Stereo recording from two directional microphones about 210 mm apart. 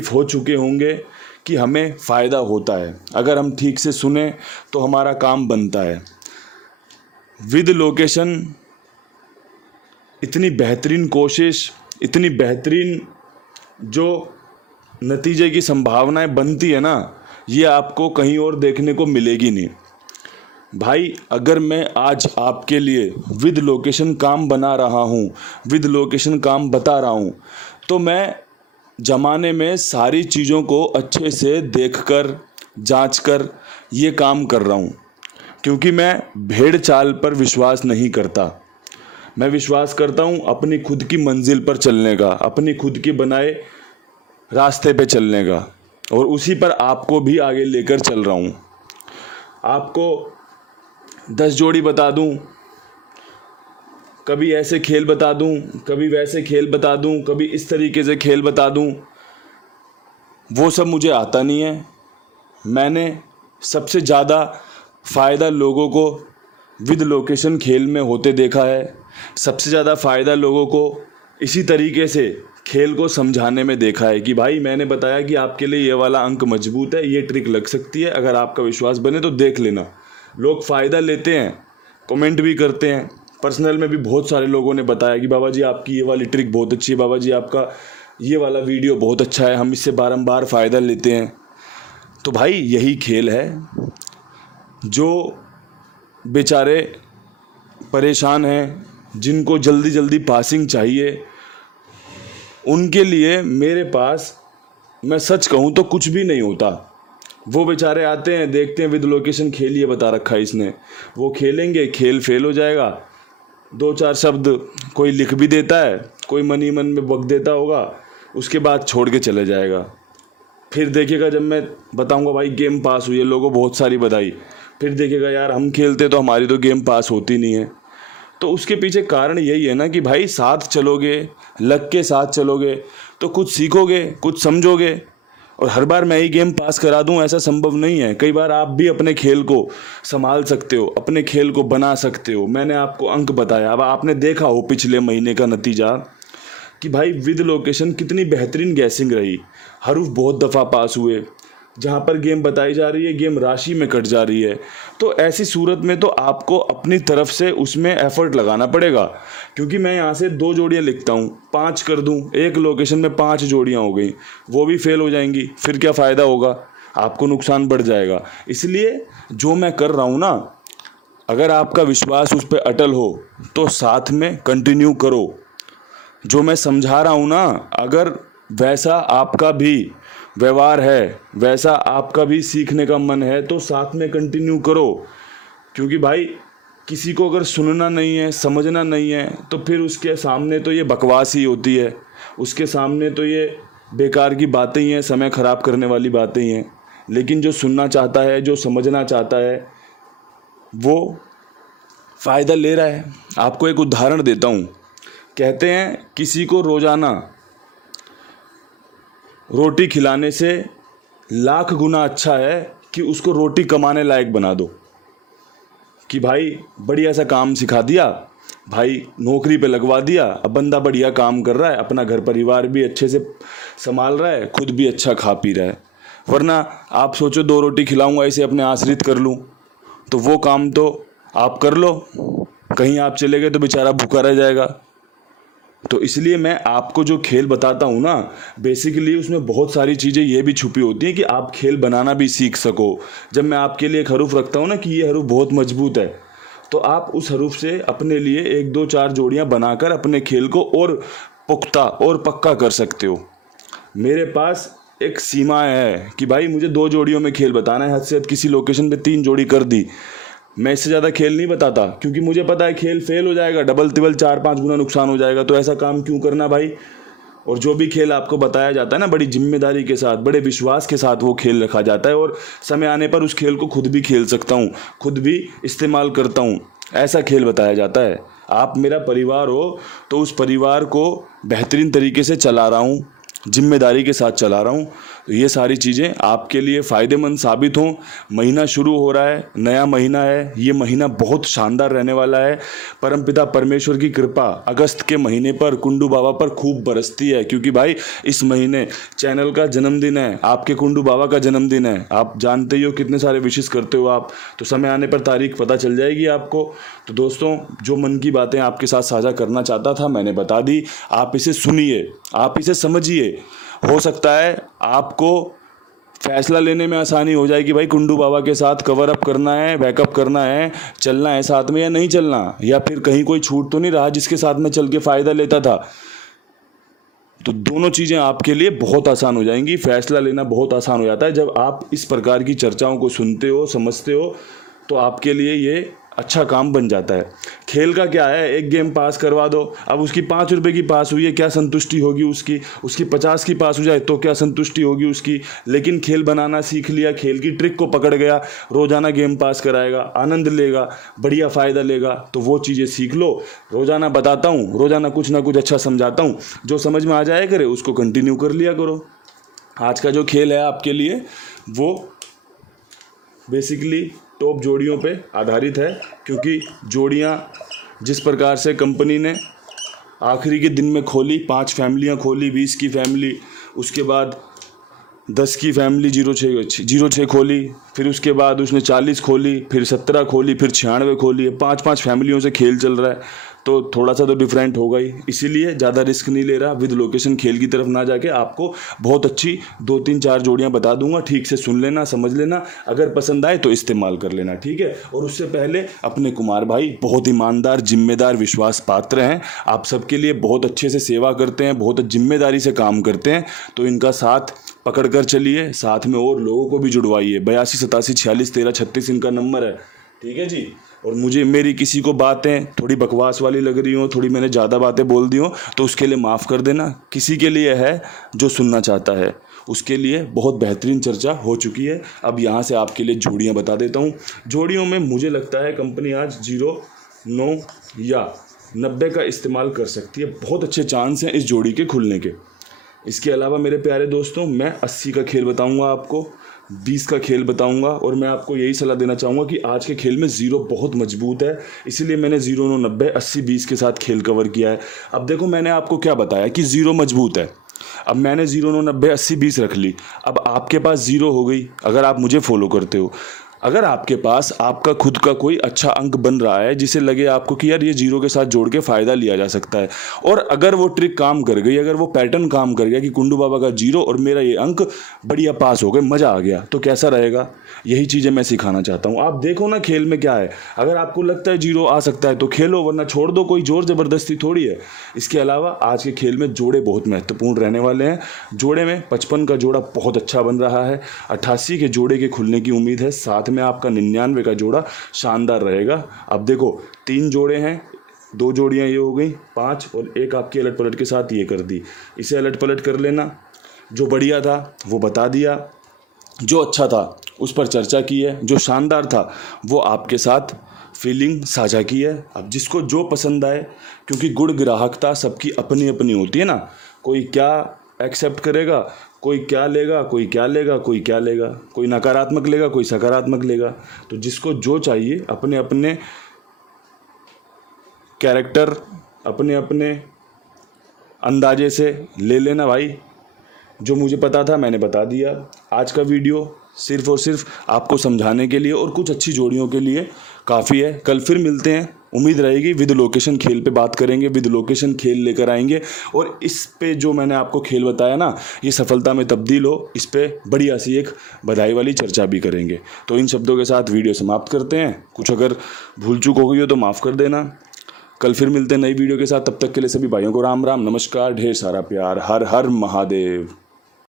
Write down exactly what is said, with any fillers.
हो चुके होंगे कि हमें फ़ायदा होता है। अगर हम ठीक से सुने तो हमारा काम बनता है। विद लोकेशन इतनी बेहतरीन कोशिश, इतनी बेहतरीन जो नतीजे की संभावनाएं बनती है ना, ये आपको कहीं और देखने को मिलेगी नहीं। भाई अगर मैं आज आपके लिए विद लोकेशन काम बना रहा हूँ, विद लोकेशन काम बता रहा हूँ, तो मैं ज़माने में सारी चीज़ों को अच्छे से देखकर जांचकर ये काम कर रहा हूँ, क्योंकि मैं भेड़ चाल पर विश्वास नहीं करता। मैं विश्वास करता हूँ अपनी खुद की मंजिल पर चलने का, अपनी खुद की बनाए रास्ते पे चलने का, और उसी पर आपको भी आगे लेकर चल रहा हूँ। आपको दस जोड़ी बता दूँ, कभी ऐसे खेल बता दूँ, कभी वैसे खेल बता दूँ, कभी इस तरीके से खेल बता दूँ, वो सब मुझे आता नहीं है। मैंने सबसे ज़्यादा फ़ायदा लोगों को विद लोकेशन खेल में होते देखा है। सबसे ज़्यादा फ़ायदा लोगों को इसी तरीके से खेल को समझाने में देखा है कि भाई मैंने बताया कि आपके लिए ये वाला अंक मजबूत है, ये ट्रिक लग सकती है, अगर आपका विश्वास बने तो देख लेना। लोग फ़ायदा लेते हैं, कमेंट भी करते हैं, पर्सनल में भी बहुत सारे लोगों ने बताया कि बाबा जी आपकी ये वाली ट्रिक बहुत अच्छी है, बाबा जी आपका ये वाला वीडियो बहुत अच्छा है, हम इससे बारंबार फ़ायदा लेते हैं। तो भाई यही खेल है। जो बेचारे परेशान हैं, जिनको जल्दी जल्दी पासिंग चाहिए, उनके लिए मेरे पास, मैं सच कहूँ तो कुछ भी नहीं होता। वो बेचारे आते हैं, देखते हैं विद लोकेशन खेलिए बता रखा है इसने, वो खेलेंगे, खेल फेल हो जाएगा, दो चार शब्द कोई लिख भी देता है, कोई मन ही मन में बक देता होगा, उसके बाद छोड़ के चले जाएगा। फिर देखिएगा जब मैं बताऊंगा भाई गेम पास हुई है, लोगों बहुत सारी बधाई, फिर देखिएगा यार हम खेलते तो हमारी तो गेम पास होती नहीं है। तो उसके पीछे कारण यही है ना कि भाई साथ चलोगे, लग के साथ चलोगे तो कुछ सीखोगे, कुछ समझोगे। और हर बार मैं ही गेम पास करा दूं ऐसा संभव नहीं है। कई बार आप भी अपने खेल को संभाल सकते हो, अपने खेल को बना सकते हो। मैंने आपको अंक बताया, अब आपने देखा हो पिछले महीने का नतीजा कि भाई विद लोकेशन कितनी बेहतरीन गैसिंग रही। हरूफ बहुत दफ़ा पास हुए, जहाँ पर गेम बताई जा रही है गेम राशि में कट जा रही है। तो ऐसी सूरत में तो आपको अपनी तरफ से उसमें एफर्ट लगाना पड़ेगा, क्योंकि मैं यहाँ से दो जोड़ियाँ लिखता हूँ, पांच कर दूँ, एक लोकेशन में पांच जोड़ियाँ हो गई, वो भी फेल हो जाएंगी, फिर क्या फ़ायदा होगा, आपको नुकसान बढ़ जाएगा। इसलिए जो मैं कर रहा हूँ ना, अगर आपका विश्वास उस पर अटल हो तो साथ में कंटिन्यू करो। जो मैं समझा रहा हूँ ना, अगर वैसा आपका भी व्यवहार है, वैसा आपका भी सीखने का मन है तो साथ में कंटिन्यू करो। क्योंकि भाई किसी को अगर सुनना नहीं है, समझना नहीं है, तो फिर उसके सामने तो ये बकवास ही होती है, उसके सामने तो ये बेकार की बातें ही हैं, समय ख़राब करने वाली बातें ही हैं। लेकिन जो सुनना चाहता है, जो समझना चाहता है, वो फ़ायदा ले रहा है। आपको एक उदाहरण देता हूँ। कहते हैं किसी को रोज़ाना रोटी खिलाने से लाख गुना अच्छा है कि उसको रोटी कमाने लायक बना दो। कि भाई बढ़िया सा काम सिखा दिया, भाई नौकरी पे लगवा दिया, अब बंदा बढ़िया काम कर रहा है, अपना घर परिवार भी अच्छे से संभाल रहा है, खुद भी अच्छा खा पी रहा है। वरना आप सोचो दो रोटी खिलाऊंगा इसे अपने आश्रित कर लूँ, तो वो काम तो आप कर लो, कहीं आप चले गए तो बेचारा भूखा रह जाएगा। तो इसलिए मैं आपको जो खेल बताता हूँ ना, बेसिकली उसमें बहुत सारी चीज़ें ये भी छुपी होती हैं कि आप खेल बनाना भी सीख सको। जब मैं आपके लिए एक हरूफ रखता हूँ ना कि ये हरूफ बहुत मजबूत है, तो आप उस हरूफ से अपने लिए एक दो चार जोड़ियाँ बनाकर अपने खेल को और पुख्ता और पक्का कर सकते हो। मेरे पास एक सीमा है कि भाई मुझे दो जोड़ियों में खेल बताना है, हद से हद किसी लोकेशन पे तीन जोड़ी कर दी, मैं इससे ज़्यादा खेल नहीं बताता, क्योंकि मुझे पता है खेल फेल हो जाएगा, डबल तिबल चार पांच गुना नुकसान हो जाएगा। तो ऐसा काम क्यों करना भाई। और जो भी खेल आपको बताया जाता है ना, बड़ी जिम्मेदारी के साथ, बड़े विश्वास के साथ वो खेल रखा जाता है, और समय आने पर उस खेल को खुद भी खेल सकता हूँ, खुद भी इस्तेमाल करता हूँ, ऐसा खेल बताया जाता है। आप मेरा परिवार हो तो उस परिवार को बेहतरीन तरीके से चला रहा हूँ, जिम्मेदारी के साथ चला रहा हूँ। तो ये सारी चीज़ें आपके लिए फ़ायदेमंद साबित हों। महीना शुरू हो रहा है, नया महीना है, ये महीना बहुत शानदार रहने वाला है। परमपिता परमेश्वर की कृपा अगस्त के महीने पर कुंडू बाबा पर खूब बरसती है, क्योंकि भाई इस महीने चैनल का जन्मदिन है, आपके कुंडू बाबा का जन्मदिन है। आप जानते ही हो कितने सारे विशेष करते हो आप, तो समय आने पर तारीख पता चल जाएगी आपको। तो दोस्तों, जो मन की बातें आपके साथ साझा करना चाहता था मैंने बता दी। आप इसे सुनिए, आप इसे समझिए। हो सकता है आपको फैसला लेने में आसानी हो जाएगी, भाई कुंडू बाबा के साथ कवर अप करना है, बैकअप करना है, चलना है साथ में या नहीं चलना, या फिर कहीं कोई छूट तो नहीं रहा जिसके साथ में चल के फ़ायदा लेता था। तो दोनों चीज़ें आपके लिए बहुत आसान हो जाएंगी। फैसला लेना बहुत आसान हो जाता है जब आप इस प्रकार की चर्चाओं को सुनते हो, समझते हो, तो आपके लिए ये अच्छा काम बन जाता है। खेल का क्या है, एक गेम पास करवा दो, अब उसकी पाँच रुपए की पास हुई है, क्या संतुष्टि होगी उसकी? उसकी पचास की पास हो जाए तो क्या संतुष्टि होगी उसकी? लेकिन खेल बनाना सीख लिया, खेल की ट्रिक को पकड़ गया, रोज़ाना गेम पास कराएगा, आनंद लेगा, बढ़िया फ़ायदा लेगा, तो वो चीज़ें सीख लो। रोज़ाना बताता हूँ, रोज़ाना कुछ ना कुछ अच्छा समझाता हूँ, जो समझ में आ जाए करे उसको कंटिन्यू कर लिया करो। आज का जो खेल है आपके लिए वो बेसिकली टॉप जोड़ियों पे आधारित है, क्योंकि जोड़ियाँ जिस प्रकार से कंपनी ने आखिरी के दिन में खोली, पांच फैमिलियाँ खोली, बीस की फैमिली, उसके बाद दस की फैमिली जीरो छः जीरो छः खोली, फिर उसके बाद उसने चालीस खोली, फिर सत्रह खोली, फिर छियानवे खोली, पाँच पाँच फैमिलियों से खेल चल रहा है, तो थोड़ा सा तो डिफरेंट होगा ही। इसीलिए ज़्यादा रिस्क नहीं ले रहा, विद लोकेशन खेल की तरफ ना जाके आपको बहुत अच्छी दो तीन चार जोड़ियाँ बता दूंगा, ठीक से सुन लेना, समझ लेना, अगर पसंद आए तो इस्तेमाल कर लेना, ठीक है। और उससे पहले अपने कुमार भाई बहुत ईमानदार, जिम्मेदार, विश्वास पात्र हैं, आप सबके लिए बहुत अच्छे से सेवा करते हैं, बहुत जिम्मेदारी से काम करते हैं, तो इनका साथ पकड़ कर चलिए, साथ में और लोगों को भी जुड़वाइए। बयासी सतासी छियालीस तेरह छत्तीस इनका नंबर है, ठीक है जी। और मुझे मेरी किसी को बातें थोड़ी बकवास वाली लग रही हो, थोड़ी मैंने ज़्यादा बातें बोल दी हो, तो उसके लिए माफ़ कर देना। किसी के लिए है जो सुनना चाहता है, उसके लिए बहुत बेहतरीन चर्चा हो चुकी है। अब यहाँ से आपके लिए जोड़ियाँ बता देता हूँ। जोड़ियों में मुझे लगता है कंपनी आज जीरो नौ या नब्बे का इस्तेमाल कर सकती है, बहुत अच्छे चांस हैं इस जोड़ी के खुलने के। इसके अलावा मेरे प्यारे दोस्तों, मैं अस्सी का खेल बताऊंगा आपको, बीस का खेल बताऊंगा, और मैं आपको यही सलाह देना चाहूँगा कि आज के खेल में ज़ीरो बहुत मजबूत है, इसीलिए मैंने ज़ीरो नौ नब्बे अस्सी बीस के साथ खेल कवर किया है। अब देखो, मैंने आपको क्या बताया कि ज़ीरो मजबूत है, अब मैंने ज़ीरो नौ नब्बे अस्सी बीस रख ली, अब आपके पास ज़ीरो हो गई अगर आप मुझे फॉलो करते हो। अगर आपके पास आपका खुद का कोई अच्छा अंक बन रहा है जिसे लगे आपको कि यार ये जीरो के साथ जोड़ के फ़ायदा लिया जा सकता है, और अगर वो ट्रिक काम कर गई, अगर वो पैटर्न काम कर गया कि कुंडू बाबा का जीरो और मेरा ये अंक बढ़िया पास हो गए, मज़ा आ गया, तो कैसा रहेगा? यही चीज़ें मैं सिखाना चाहता हूँ। आप देखो ना खेल में क्या है, अगर आपको लगता है जीरो आ सकता है तो खेलो, वरना छोड़ दो, कोई जोर ज़बरदस्ती थोड़ी है। इसके अलावा आज के खेल में जोड़े बहुत महत्वपूर्ण रहने वाले हैं। जोड़े में पचपन का जोड़ा बहुत अच्छा बन रहा है, अट्ठासी के जोड़े के खुलने की उम्मीद है, साथ में आपका निन्यानवे का जोड़ा शानदार रहेगा। अब देखो, तीन जोड़े हैं, दो जोड़ियां ये हो गई पांच, और एक आपकी अलट पलट के साथ ये कर दी। इसे अलट पलट कर लेना, जो बढ़िया था वो बता दिया, जो अच्छा था उस पर चर्चा की है, जो शानदार था वो आपके साथ फीलिंग साझा की है। अब जिसको जो पसंद आए, क्योंकि गुड़ ग्राहकता सबकी अपनी अपनी होती है ना, कोई क्या एक्सेप्ट करेगा, कोई क्या लेगा, कोई क्या लेगा, कोई क्या लेगा, कोई नकारात्मक लेगा, कोई सकारात्मक लेगा। तो जिसको जो चाहिए, अपने अपने कैरेक्टर, अपने अपने अंदाजे से ले लेना भाई। जो मुझे पता था मैंने बता दिया। आज का वीडियो सिर्फ़ और सिर्फ आपको समझाने के लिए और कुछ अच्छी जोड़ियों के लिए काफ़ी है। कल फिर मिलते हैं, उम्मीद रहेगी विद लोकेशन खेल पे बात करेंगे, विद लोकेशन खेल लेकर आएंगे, और इस पे जो मैंने आपको खेल बताया ना, ये सफलता में तब्दील हो, इस पे बढ़िया सी एक बधाई वाली चर्चा भी करेंगे। तो इन शब्दों के साथ वीडियो समाप्त करते हैं। कुछ अगर भूल चूक हो गई हो तो माफ़ कर देना। कल फिर मिलते हैं नई वीडियो के साथ। तब तक के लिए सभी भाइयों को राम राम, नमस्कार, ढेर सारा प्यार, हर हर महादेव।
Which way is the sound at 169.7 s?
20° right (ahead or behind).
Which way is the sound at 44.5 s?
55° right (ahead or behind).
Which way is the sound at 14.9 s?
50° right (ahead or behind).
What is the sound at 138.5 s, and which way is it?
Speech, 50° right (ahead or behind).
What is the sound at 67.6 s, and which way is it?
Speech, 25° right (ahead or behind).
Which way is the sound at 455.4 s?
40° right (ahead or behind).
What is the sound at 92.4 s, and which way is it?
A man's voice, 50° right (ahead or behind).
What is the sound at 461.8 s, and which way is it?
Speech, 45° right (ahead or behind).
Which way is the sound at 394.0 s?
35° right (ahead or behind).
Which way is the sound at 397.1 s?
45° right (ahead or behind).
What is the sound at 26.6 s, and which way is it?
A man's voice, 25° right (ahead or behind).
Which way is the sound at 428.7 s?
50° right (ahead or behind).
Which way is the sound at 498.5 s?
55° right (ahead or behind).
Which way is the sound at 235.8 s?
55° right (ahead or behind).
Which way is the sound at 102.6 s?
55° right (ahead or behind).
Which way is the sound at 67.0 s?
10° right (ahead or behind).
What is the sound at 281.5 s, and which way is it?
Speech, 35° right (ahead or behind).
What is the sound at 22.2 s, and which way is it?
Speech, 35° right (ahead or behind).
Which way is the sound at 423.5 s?
50° right (ahead or behind).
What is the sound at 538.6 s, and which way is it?
Speech, 50° right (ahead or behind).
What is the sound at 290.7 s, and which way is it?
A man's voice, 45° right (ahead or behind).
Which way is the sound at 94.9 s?
55° right (ahead or behind).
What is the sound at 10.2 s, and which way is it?
A man's voice, 55° right (ahead or behind).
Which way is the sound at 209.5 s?
50° right (ahead or behind).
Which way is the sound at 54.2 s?
50° right (ahead or behind).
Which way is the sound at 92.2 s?
55° right (ahead or behind).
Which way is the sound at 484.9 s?
50° right (ahead or behind).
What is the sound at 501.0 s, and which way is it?
Speech, 55° right (ahead or behind).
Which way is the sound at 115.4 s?
55° right (ahead or behind).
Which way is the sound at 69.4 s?
50° right (ahead or behind).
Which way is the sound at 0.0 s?
50° right (ahead or behind).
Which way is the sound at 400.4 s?
40° right (ahead or behind).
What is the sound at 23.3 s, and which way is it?
A man's voice, 30° right (ahead or behind).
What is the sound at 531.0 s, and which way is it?
Speech, 35° right (ahead or behind).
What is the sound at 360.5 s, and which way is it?
Speech, 30° right (ahead or behind).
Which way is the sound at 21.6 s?
30° right (ahead or behind).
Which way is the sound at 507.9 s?
55° right (ahead or behind).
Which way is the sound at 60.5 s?
50° right (ahead or behind).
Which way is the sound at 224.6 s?
25° right (ahead or behind).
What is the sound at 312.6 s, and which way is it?
A man's voice, 50° right (ahead or behind).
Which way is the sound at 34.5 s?
55° right (ahead or behind).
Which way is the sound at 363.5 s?
50° right (ahead or behind).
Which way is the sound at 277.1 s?
50° right (ahead or behind).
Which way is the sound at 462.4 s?
25° right (ahead or behind).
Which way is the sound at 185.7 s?
50° right (ahead or behind).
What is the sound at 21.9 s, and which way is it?
A man's voice, 45° right (ahead or behind).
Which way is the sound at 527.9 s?
35° right (ahead or behind).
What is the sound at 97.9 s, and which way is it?
A man's voice, 50° right (ahead or behind).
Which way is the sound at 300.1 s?
55° right (ahead or behind).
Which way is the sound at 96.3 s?
45° right (ahead or behind).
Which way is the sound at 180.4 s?
55° right (ahead or behind).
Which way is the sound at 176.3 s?
55° right (ahead or behind).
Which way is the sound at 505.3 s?
55° right (ahead or behind).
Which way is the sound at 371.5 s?
40° right (ahead or behind).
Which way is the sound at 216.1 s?
50° right (ahead or behind).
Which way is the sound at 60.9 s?
30° right (ahead or behind).